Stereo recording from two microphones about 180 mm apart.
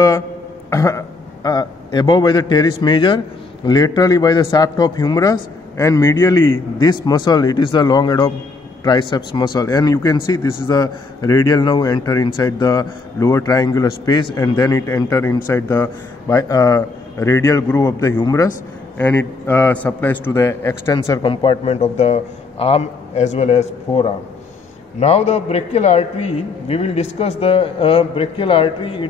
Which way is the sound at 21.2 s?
30° left (ahead or behind).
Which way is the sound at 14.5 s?
15° left (ahead or behind).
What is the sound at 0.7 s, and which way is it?
A man's voice, 15° left (ahead or behind).